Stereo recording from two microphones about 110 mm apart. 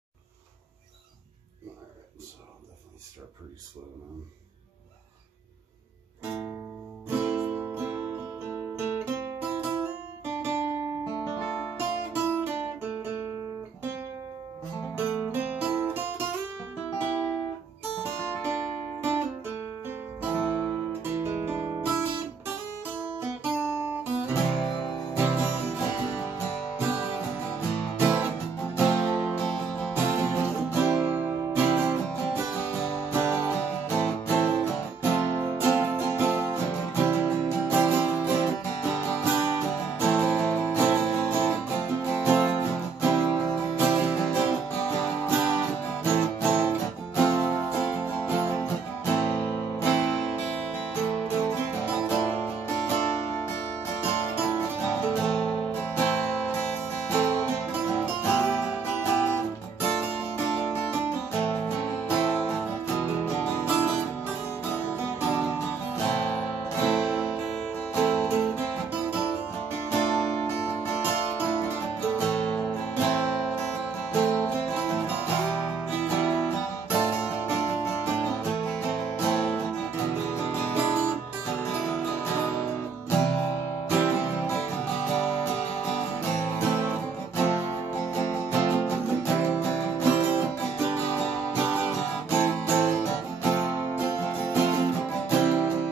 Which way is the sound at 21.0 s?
20° right (ahead or behind).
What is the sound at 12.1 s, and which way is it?
Guitar, 20° right (ahead or behind).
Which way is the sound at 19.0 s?
20° right (ahead or behind).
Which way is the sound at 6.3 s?
25° right (ahead or behind).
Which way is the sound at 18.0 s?
25° right (ahead or behind).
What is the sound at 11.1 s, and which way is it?
Music, 30° left (ahead or behind).